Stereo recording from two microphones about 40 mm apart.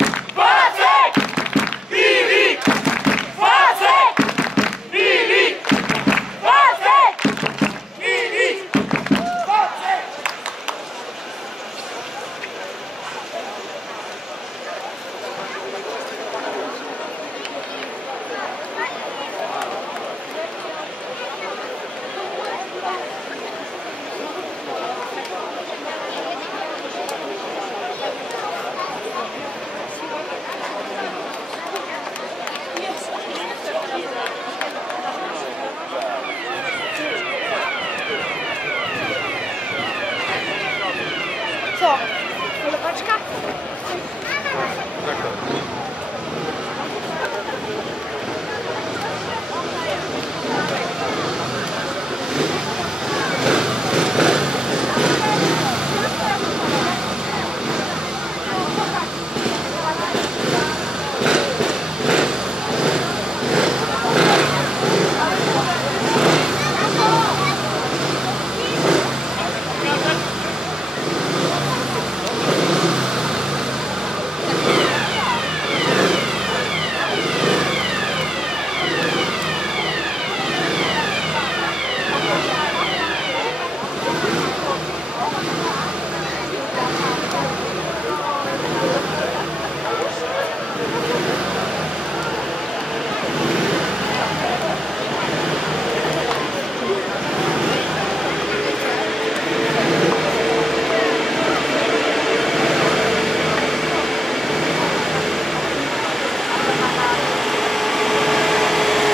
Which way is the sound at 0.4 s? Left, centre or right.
Centre.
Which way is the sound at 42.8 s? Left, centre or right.
Left.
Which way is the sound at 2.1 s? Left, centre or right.
Centre.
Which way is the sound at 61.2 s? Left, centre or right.
Centre.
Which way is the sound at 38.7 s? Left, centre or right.
Centre.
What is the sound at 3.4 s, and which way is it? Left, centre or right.
Battle cry, centre.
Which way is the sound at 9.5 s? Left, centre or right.
Centre.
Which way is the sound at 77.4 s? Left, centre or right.
Centre.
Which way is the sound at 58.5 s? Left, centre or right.
Centre.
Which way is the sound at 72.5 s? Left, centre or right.
Centre.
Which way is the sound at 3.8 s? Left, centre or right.
Centre.